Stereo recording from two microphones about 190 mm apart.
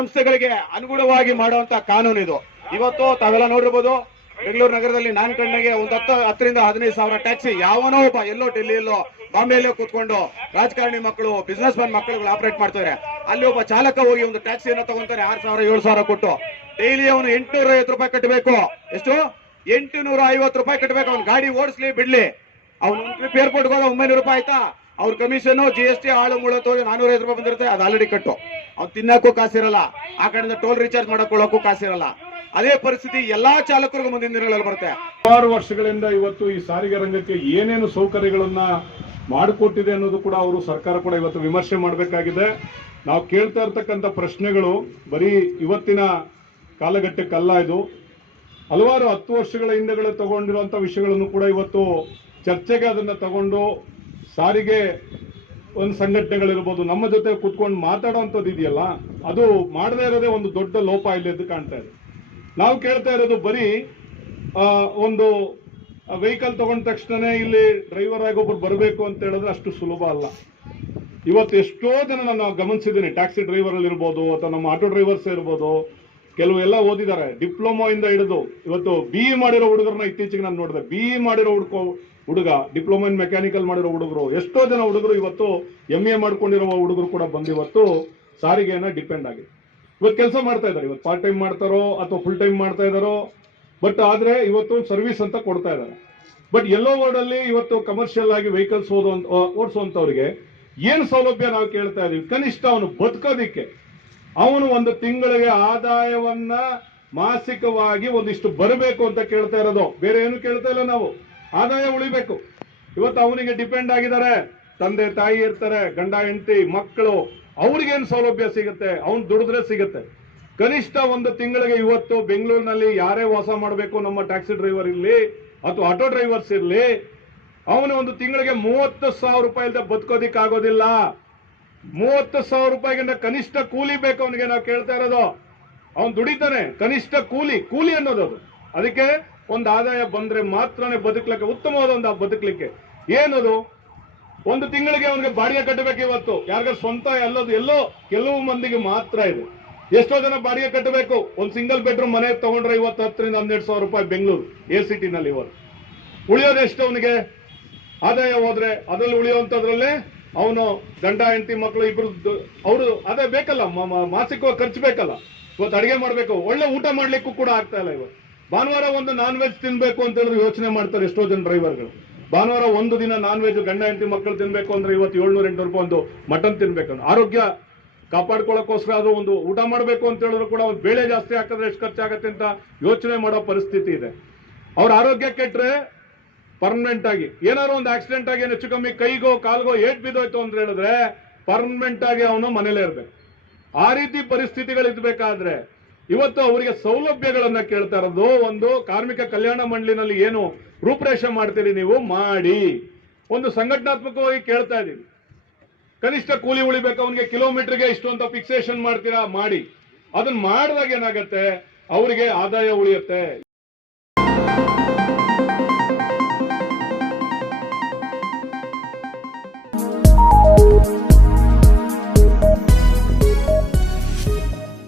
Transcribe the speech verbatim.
ಸಂಸ್ಥೆಗಳಿಗೆ ಅನುಗುಣವಾಗಿ ಮಾಡುವಂತ ಕಾನೂನು ಇದು. ಇವತ್ತು ತಾವೆಲ್ಲ ನೋಡಿರ್ಬೋದು, ಬೆಂಗಳೂರು ನಗರದಲ್ಲಿ ನಾನ್ ಕಣ್ಣಿಗೆ ಒಂದು ಹತ್ತು ಹತ್ತರಿಂದ ಹದಿನೈದು ಸಾವಿರ ಟ್ಯಾಕ್ಸಿ ಯಾವನೋ ಒಬ್ಬ ಎಲ್ಲೋ ಡೆಲ್ಲಿಯಲ್ಲೋ ಬಾಂಬೆಯಲ್ಲೋ ಕೂತ್ಕೊಂಡು ರಾಜಕಾರಣಿ ಮಕ್ಕಳು ಬಿಸ್ನೆಸ್ ಮ್ಯಾನ್ ಮಕ್ಕಳುಗಳು ಆಪರೇಟ್ ಮಾಡ್ತಾರೆ. ಅಲ್ಲಿ ಒಬ್ಬ ಚಾಲಕ ಹೋಗಿ ಒಂದು ಟ್ಯಾಕ್ಸಿಯನ್ನು ತಗೊಂತಾನೆ ಆರು ಸಾವಿರ ಏಳು ಸಾವಿರ ಕೊಟ್ಟು. ಡೈಲಿ ಅವನು ಎಂಟುನೂರ ಐವತ್ತು ರೂಪಾಯಿ ಕಟ್ಟಬೇಕು. ಎಷ್ಟು? ಎಂಟುನೂರ ಐವತ್ತು ರೂಪಾಯಿ ಕಟ್ಟಬೇಕು. ಅವ್ನು ಗಾಡಿ ಓಡಿಸ್ಲಿ ಬಿಡ್ಲಿ, ಅವ್ನು ಟ್ರಿಪ್ ಏರ್ಪೋರ್ಟ್ ಹೋದ ಒಂಬೈನೂರು ರೂಪಾಯಿ ಆಯ್ತಾ, ಅವ್ರ ಕಮಿಷನ್ ಜಿ ಎಸ್ ಟಿ ಆಳು ಮೂವತ್ತು ಹೋಗಿ ನಾನೂರ ಐದು ರೂಪಾಯಿ ಬಂದಿರುತ್ತೆ, ಅದು ಆಲ್ರೆಡಿ ಕಟ್ಟು. ಅವ್ನು ತಿನ್ನಕ್ಕೂ ಕಾಸಿರಲ್ಲ, ಆ ಕಡೆಯಿಂದ ಟೋಲ್ ರೀಚಾರ್ಜ್ ಮಾಡಕೊಳ್ಳೋಕ್ಕೂ ಕಾಸಿರಲ್ಲ. ಅದೇ ಪರಿಸ್ಥಿತಿ ಎಲ್ಲಾ ಚಾಲಕರಿಗೂ ಮುಂದಿನ ದಿನಗಳಲ್ಲಿ ಬರುತ್ತೆ. ಹಲವಾರು ವರ್ಷಗಳಿಂದ ಇವತ್ತು ಈ ಸಾರಿಗೆ ರಂಗಕ್ಕೆ ಏನೇನು ಸೌಕರ್ಯಗಳನ್ನ ಮಾಡಿಕೊಟ್ಟಿದೆ ಅನ್ನೋದು ಕೂಡ ಅವರು ಸರ್ಕಾರ ಕೂಡ ಇವತ್ತು ವಿಮರ್ಶೆ ಮಾಡಬೇಕಾಗಿದೆ. ನಾವು ಕೇಳ್ತಾ ಇರ್ತಕ್ಕಂಥ ಪ್ರಶ್ನೆಗಳು ಬರೀ ಇವತ್ತಿನ ಕಾಲಘಟ್ಟಕ್ಕಲ್ಲ, ಇದು ಹಲವಾರು ಹತ್ತು ವರ್ಷಗಳ ಹಿಂದೆಗಳೇ ತಗೊಂಡಿರುವಂಥ ವಿಷಯಗಳನ್ನು ಕೂಡ ಇವತ್ತು ಚರ್ಚೆಗೆ ಅದನ್ನು ತಗೊಂಡು ಸಾರಿಗೆ ಒಂದು ಸಂಘಟನೆಗಳಿರ್ಬೋದು ನಮ್ಮ ಜೊತೆ ಕೂತ್ಕೊಂಡು ಮಾತಾಡುವಂಥದ್ದು ಇದೆಯಲ್ಲ, ಅದು ಮಾಡದೇ ಇರೋದೇ ಒಂದು ದೊಡ್ಡ ಲೋಪ ಇಲ್ಲಿ ಎದ್ದು ಕಾಣ್ತಾ ಇದೆ. ನಾವು ಕೇಳ್ತಾ ಇರೋದು ಬರೀ ಒಂದು ವೆಹಿಕಲ್ ತಗೊಂಡ ತಕ್ಷಣ ಇಲ್ಲಿ ಡ್ರೈವರ್ ಆಗಿ ಒಬ್ರು ಬರಬೇಕು ಅಂತ ಹೇಳಿದ್ರೆ ಅಷ್ಟು ಸುಲಭ ಅಲ್ಲ. ಇವತ್ತು ಎಷ್ಟೋ ಜನ ನಾನು ಗಮನಿಸಿದ್ದೀನಿ, ಟ್ಯಾಕ್ಸಿ ಡ್ರೈವರ್ ಅಲ್ಲಿ ಇರ್ಬೋದು ಅಥವಾ ನಮ್ಮ ಆಟೋ ಡ್ರೈವರ್ಸ್ ಇರ್ಬೋದು, ಕೆಲವು ಎಲ್ಲ ಓದಿದ್ದಾರೆ, ಡಿಪ್ಲೊಮಾ ಇಂದ ಹಿಡಿದು ಇವತ್ತು ಬಿ ಇ ಮಾಡಿರೋ ಹುಡುಗರನ್ನ ಇತ್ತೀಚೆಗೆ ನಾನು ನೋಡಿದೆ. ಬಿ ಇ ಮಾಡಿರೋ ಹುಡುಗ ಹುಡುಗ ಡಿಪ್ಲೊಮಾ ಇನ್ ಮೆಕ್ಯಾನಿಕಲ್ ಮಾಡಿರೋ ಹುಡುಗರು, ಎಷ್ಟೋ ಜನ ಹುಡುಗರು ಇವತ್ತು ಎಂ ಎ ಮಾಡ್ಕೊಂಡಿರುವ ಹುಡುಗರು ಕೂಡ ಬಂದು ಇವತ್ತು ಸಾರಿಗೆಯನ್ನ ಡಿಪೆಂಡ್ ಆಗಿದೆ. ಇವತ್ತು ಕೆಲಸ ಮಾಡ್ತಾ ಇದ್ದಾರೆ, ಇವತ್ತು ಪಾರ್ಟ್ ಟೈಮ್ ಮಾಡ್ತಾರೋ ಅಥವಾ ಫುಲ್ ಟೈಮ್ ಮಾಡ್ತಾ ಇದ್ದಾರೋ, ಬಟ್ ಆದ್ರೆ ಇವತ್ತು ಸರ್ವಿಸ್ ಅಂತ ಕೊಡ್ತಾ ಇದ್ದಾರೆ. ಬಟ್ ಎಲ್ಲೋ ವರ್ಡಲ್ಲಿ ಇವತ್ತು ಕಮರ್ಷಿಯಲ್ ಆಗಿ ವೆಹಿಕಲ್ಸ್ ಓದೋ ಓಡಿಸುವಂತವ್ರಿಗೆ ಏನು ಸೌಲಭ್ಯ ನಾವು ಕೇಳ್ತಾ ಇದೀವಿ? ಕನಿಷ್ಠ ಅವನು ಬದುಕೋದಿಕ್ಕೆ ಅವನು ಒಂದು ತಿಂಗಳಿಗೆ ಆದಾಯವನ್ನ ಮಾಸಿಕವಾಗಿ ಒಂದಿಷ್ಟು ಬರಬೇಕು ಅಂತ ಕೇಳ್ತಾ ಇರೋದು, ಬೇರೆ ಏನು ಕೇಳ್ತಾ ಇಲ್ಲ ನಾವು. ಆದಾಯ ಉಳಿಬೇಕು. ಇವತ್ತು ಅವನಿಗೆ ಡಿಪೆಂಡ್ ಆಗಿದ್ದಾರೆ, ತಂದೆ ತಾಯಿ ಇರ್ತಾರೆ, ಗಂಡ ಹೆಂಡತಿ ಮಕ್ಕಳು, ಅವ್ರಿಗೇನು ಸೌಲಭ್ಯ ಸಿಗುತ್ತೆ? ಅವ್ನು ದುಡಿದ್ರೆ ಸಿಗುತ್ತೆ. ಕನಿಷ್ಠ ಒಂದು ತಿಂಗಳಿಗೆ ಇವತ್ತು ಬೆಂಗಳೂರಿನಲ್ಲಿ ಯಾರೇ ವಾಸ ಮಾಡಬೇಕು, ನಮ್ಮ ಟ್ಯಾಕ್ಸಿ ಡ್ರೈವರ್ ಇರಲಿ ಅಥವಾ ಆಟೋ ಡ್ರೈವರ್ಸ್ ಇರಲಿ, ಅವನು ಒಂದು ತಿಂಗಳಿಗೆ ಮೂವತ್ತು ಸಾವಿರ ರೂಪಾಯಿ ಬದುಕೋದಿಕ್ ಆಗೋದಿಲ್ಲ. ಮೂವತ್ತು ಸಾವಿರ ರೂಪಾಯಿಗಿಂತ ಕನಿಷ್ಠ ಕೂಲಿ ಬೇಕು ಅವನಿಗೆ. ನಾವು ಕೇಳ್ತಾ ಇರೋದು, ಅವನು ದುಡಿತಾನೆ, ಕನಿಷ್ಠ ಕೂಲಿ ಕೂಲಿ ಅನ್ನೋದು ಅದು. ಅದಕ್ಕೆ ಒಂದು ಆದಾಯ ಬಂದ್ರೆ ಮಾತ್ರನೇ ಬದುಕಲಿಕ್ಕೆ, ಉತ್ತಮವಾದ ಒಂದು ಬದುಕಲಿಕ್ಕೆ. ಏನದು? ಒಂದು ತಿಂಗಳಿಗೆ ಅವನಿಗೆ ಬಾಡಿಗೆ ಕಟ್ಟಬೇಕು. ಇವತ್ತು ಯಾರಿಗ ಸ್ವಂತ ಎಲ್ಲದು ಎಲ್ಲೋ ಕೆಲವು ಮಂದಿಗೆ ಮಾತ್ರ ಇದೆ. ಎಷ್ಟೋ ಜನ ಬಾಡಿಗೆ ಕಟ್ಟಬೇಕು. ಒಂದು ಸಿಂಗಲ್ ಬೆಡ್ರೂಮ್ ಮನೆ ತಗೊಂಡ್ರೆ ಇವತ್ತು ಹತ್ತರಿಂದ ಹನ್ನೆರಡು ಸಾವಿರ ರೂಪಾಯಿ ಬೆಂಗಳೂರು ಎ ಸಿಟಿನಲ್ಲಿ. ಇವತ್ತು ಉಳಿಯೋದು ಎಷ್ಟು ಅವನಿಗೆ ಆದಾಯ ಹೋದ್ರೆ? ಅದ್ರಲ್ಲಿ ಉಳಿಯುವಂತದ್ರಲ್ಲೇ ಅವನು ಗಂಡ ಹೆಂಡತಿ ಮಕ್ಕಳು ಇಬ್ರು ಅವರು ಅದೇ ಬೇಕಲ್ಲ, ಮಾಸಿಕ ಖರ್ಚು ಬೇಕಲ್ಲ. ಇವತ್ತು ಅಡಿಗೆ ಮಾಡ್ಬೇಕು, ಒಳ್ಳೆ ಊಟ ಮಾಡ್ಲಿಕ್ಕೂ ಕೂಡ ಆಗ್ತಾ ಇಲ್ಲ. ಇವತ್ತು ಭಾನುವಾರ ಒಂದು ನಾನ್ ವೆಜ್ ತಿನ್ಬೇಕು ಅಂತ ಹೇಳಿದ್ರೆ ಯೋಚನೆ ಮಾಡ್ತಾರೆ ಎಷ್ಟೋ ಜನ ಡ್ರೈವರ್ಗಳು. ಭಾನುವಾರ ಒಂದು ದಿನ ನಾನ್ ವೆಜ್ ಗಂಡ ಹೆಂಡತಿ ಮಕ್ಕಳು ತಿನ್ಬೇಕು ಅಂದ್ರೆ ಇವತ್ತು ಏಳ್ನೂರ ಎಂಟು ರೂಪಾಯಿ ಒಂದು ಮಟನ್ ತಿನ್ಬೇಕು. ಆರೋಗ್ಯ ಕಾಪಾಡ್ಕೊಳ್ಳೋಕೋಸ್ಕರ ಅದು ಒಂದು ಊಟ ಮಾಡಬೇಕು ಅಂತ ಹೇಳಿದ್ರು ಕೂಡ ಒಂದು ಬೇಳೆ ಜಾಸ್ತಿ ಹಾಕಿದ್ರೆ ಎಷ್ಟು ಖರ್ಚಾಗತ್ತೆ ಅಂತ ಯೋಚನೆ ಮಾಡೋ ಪರಿಸ್ಥಿತಿ ಇದೆ. ಅವ್ರ ಆರೋಗ್ಯ ಕೆಟ್ಟರೆ ಪರ್ಮನೆಂಟ್ ಆಗಿ ಏನಾದ್ರು ಒಂದು ಆಕ್ಸಿಡೆಂಟ್ ಆಗಿ ಹೆಚ್ಚು ಕಮ್ಮಿ ಕೈಗೋ ಕಾಲ್ಗೋ ಏಟ್ ಬಿದ್ದೋಯ್ತು ಅಂತ ಹೇಳಿದ್ರೆ ಪರ್ಮನೆಂಟ್ ಆಗಿ ಅವನು ಮನೇಲೇ ಇರ್ಬೇಕು. ಆ ರೀತಿ ಪರಿಸ್ಥಿತಿಗಳಿರ್ಬೇಕಾದ್ರೆ ಇವತ್ತು ಅವರಿಗೆ ಸೌಲಭ್ಯಗಳನ್ನ ಕೇಳ್ತಾ ಇರೋದು. ಒಂದು ಕಾರ್ಮಿಕ ಕಲ್ಯಾಣ ಮಂಡಳಿನಲ್ಲಿ ಏನು ರೂಪರೇಷೆ ಮಾಡ್ತೀರಿ ನೀವು ಮಾಡಿ, ಒಂದು ಸಂಘಟನಾತ್ಮಕವಾಗಿ ಕೇಳ್ತಾ ಇದೀವಿ. ಕನಿಷ್ಠ ಕೂಲಿ ಉಳಿಬೇಕು, ಅವನಿಗೆ ಕಿಲೋಮೀಟರ್ಗೆ ಇಷ್ಟು ಅಂತ ಫಿಕ್ಸೇಷನ್ ಮಾಡ್ತೀರಾ ಮಾಡಿ. ಅದನ್ನ ಮಾಡಿದಾಗ ಏನಾಗತ್ತೆ, ಅವರಿಗೆ ಆದಾಯ ಉಳಿಯುತ್ತೆ.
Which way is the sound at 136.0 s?
55° left (ahead or behind).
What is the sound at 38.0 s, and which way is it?
Speech, 30° left (ahead or behind).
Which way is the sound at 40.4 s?
30° left (ahead or behind).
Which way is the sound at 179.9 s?
55° left (ahead or behind).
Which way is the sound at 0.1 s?
55° left (ahead or behind).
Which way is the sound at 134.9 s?
55° left (ahead or behind).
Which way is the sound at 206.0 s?
50° left (ahead or behind).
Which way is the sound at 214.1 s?
Centre (ahead or behind).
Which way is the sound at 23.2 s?
55° left (ahead or behind).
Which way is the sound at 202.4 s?
50° left (ahead or behind).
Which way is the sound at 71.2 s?
45° left (ahead or behind).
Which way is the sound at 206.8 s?
30° left (ahead or behind).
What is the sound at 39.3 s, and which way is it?
A man's voice, 50° left (ahead or behind).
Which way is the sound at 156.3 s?
50° left (ahead or behind).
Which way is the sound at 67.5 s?
45° left (ahead or behind).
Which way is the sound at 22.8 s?
60° left (ahead or behind).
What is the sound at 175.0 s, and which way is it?
A man's voice, 50° left (ahead or behind).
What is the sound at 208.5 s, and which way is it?
A man's voice, 45° left (ahead or behind).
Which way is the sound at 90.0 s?
40° left (ahead or behind).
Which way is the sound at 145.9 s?
40° left (ahead or behind).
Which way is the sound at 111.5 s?
60° left (ahead or behind).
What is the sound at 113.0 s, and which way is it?
A man's voice, 55° left (ahead or behind).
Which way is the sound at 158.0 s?
50° left (ahead or behind).